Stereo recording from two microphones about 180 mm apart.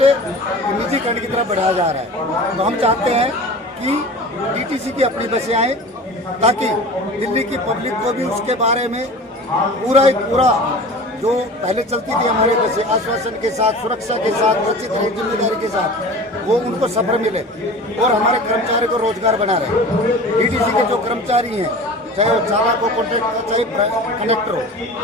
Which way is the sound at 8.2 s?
35° right (ahead or behind).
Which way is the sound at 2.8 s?
35° right (ahead or behind).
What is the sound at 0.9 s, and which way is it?
Speech, 35° right (ahead or behind).